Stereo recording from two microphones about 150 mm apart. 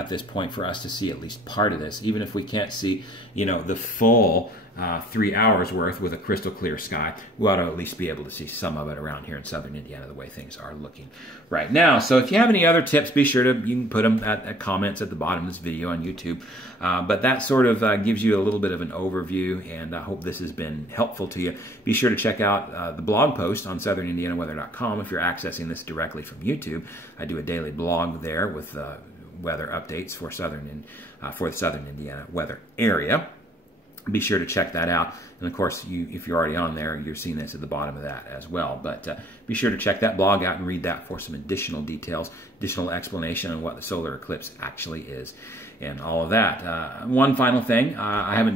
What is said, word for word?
at this point for us to see at least part of this, even if we can't see, you know, the full uh, three hours worth with a crystal clear sky. We ought to at least be able to see some of it around here in southern Indiana, the way things are looking right now. So if you have any other tips, be sure to, you can put them at, at comments at the bottom of this video on YouTube. Uh, but that sort of uh, gives you a little bit of an overview, and I hope this has been helpful to you. Be sure to check out uh, the blog post on southern indiana weather dot com if you're accessing this directly from YouTube. I do a daily blog there with uh, weather updates for southern in, uh, for the southern Indiana weather area. Be sure to check that out. And of course, you, if you're already on there, you're seeing this at the bottom of that as well. But uh, be sure to check that blog out and read that for some additional details, additional explanation on what the solar eclipse actually is, and all of that. Uh, one final thing, uh, I haven't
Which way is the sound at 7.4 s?
30° left (ahead or behind).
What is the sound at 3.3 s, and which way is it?
Speech, 50° left (ahead or behind).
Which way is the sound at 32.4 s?
15° left (ahead or behind).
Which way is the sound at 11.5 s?
Centre (ahead or behind).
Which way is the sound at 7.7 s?
15° left (ahead or behind).